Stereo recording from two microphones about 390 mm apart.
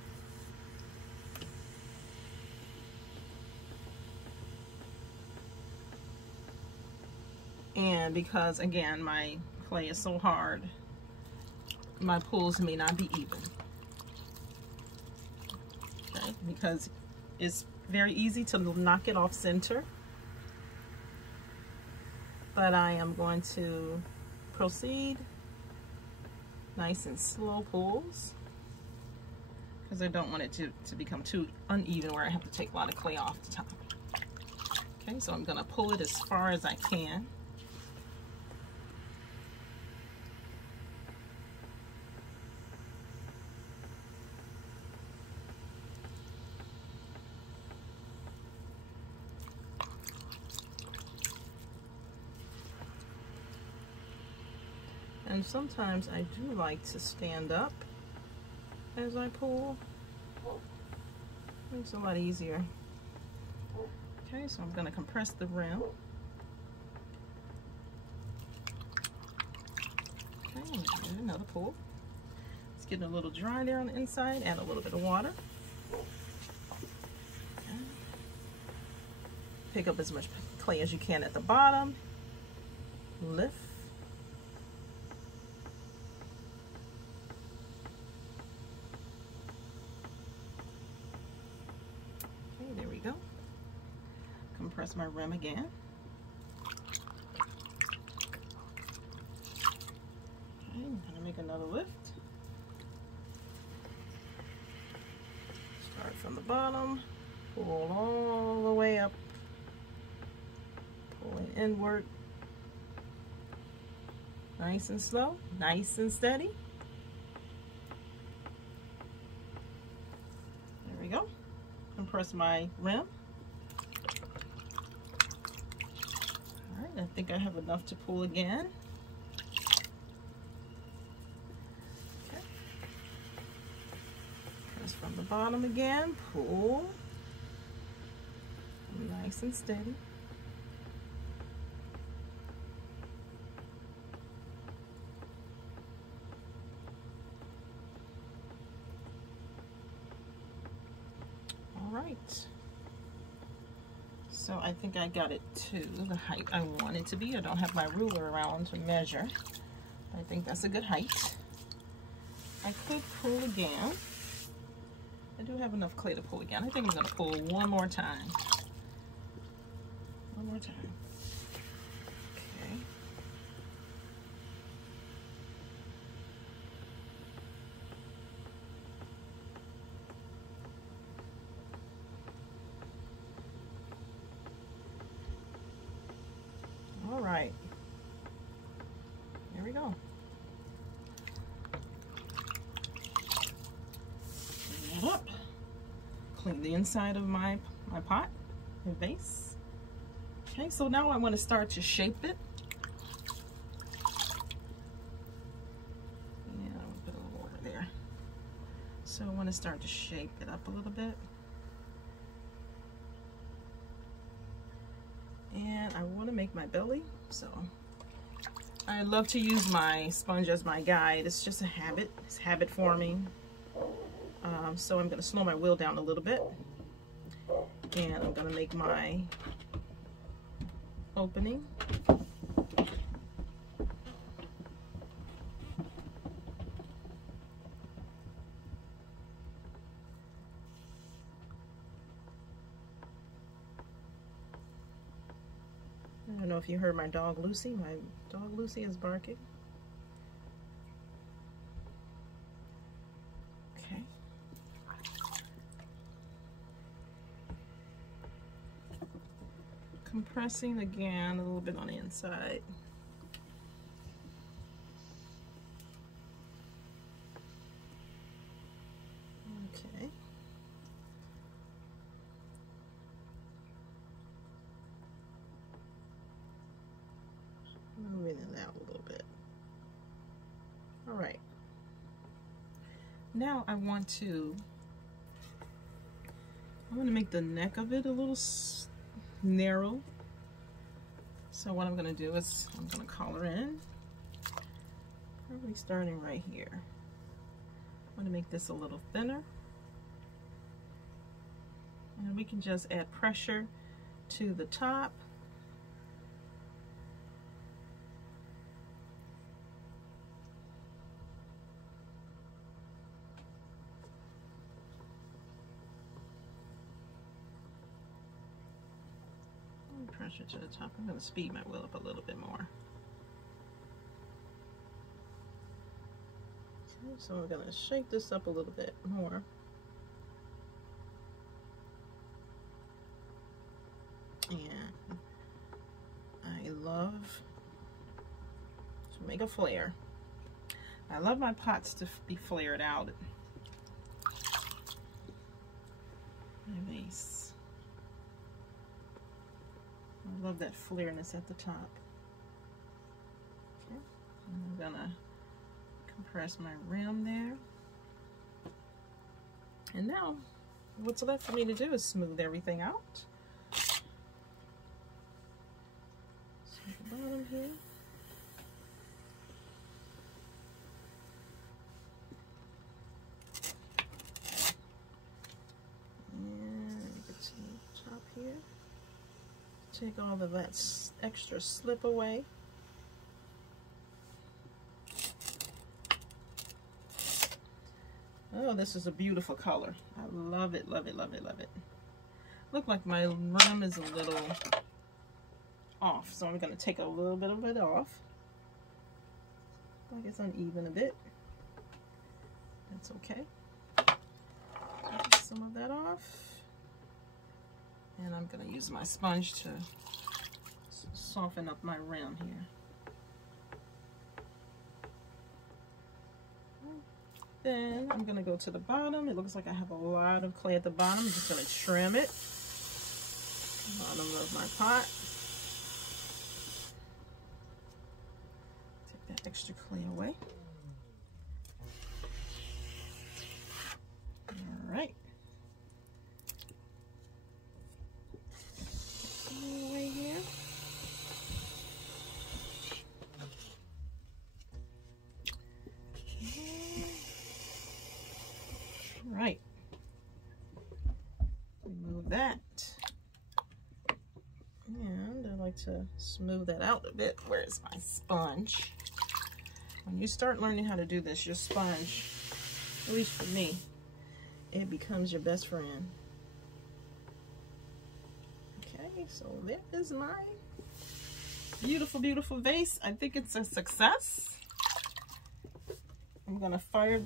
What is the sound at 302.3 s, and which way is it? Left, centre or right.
Speech, centre.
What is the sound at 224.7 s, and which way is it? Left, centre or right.
Speech, centre.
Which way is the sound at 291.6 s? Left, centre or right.
Centre.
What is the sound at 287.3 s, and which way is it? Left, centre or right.
Speech, centre.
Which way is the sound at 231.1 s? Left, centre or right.
Centre.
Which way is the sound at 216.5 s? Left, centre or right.
Centre.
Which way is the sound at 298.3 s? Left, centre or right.
Centre.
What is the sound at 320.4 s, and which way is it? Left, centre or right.
Speech, right.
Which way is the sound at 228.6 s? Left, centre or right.
Centre.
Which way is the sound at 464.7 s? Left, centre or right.
Centre.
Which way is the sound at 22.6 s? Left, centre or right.
Centre.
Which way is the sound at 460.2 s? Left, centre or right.
Centre.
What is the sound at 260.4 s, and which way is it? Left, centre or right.
Speech, centre.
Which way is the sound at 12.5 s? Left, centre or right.
Centre.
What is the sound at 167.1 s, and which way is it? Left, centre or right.
Speech, centre.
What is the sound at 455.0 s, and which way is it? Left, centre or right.
Speech, centre.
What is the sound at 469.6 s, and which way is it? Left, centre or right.
Speech, centre.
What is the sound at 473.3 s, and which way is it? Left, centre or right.
Speech, centre.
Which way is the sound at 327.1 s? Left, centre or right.
Centre.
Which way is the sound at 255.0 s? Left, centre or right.
Centre.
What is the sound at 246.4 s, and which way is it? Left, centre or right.
Speech, centre.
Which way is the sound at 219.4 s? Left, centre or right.
Centre.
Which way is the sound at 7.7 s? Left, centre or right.
Centre.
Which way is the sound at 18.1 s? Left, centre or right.
Centre.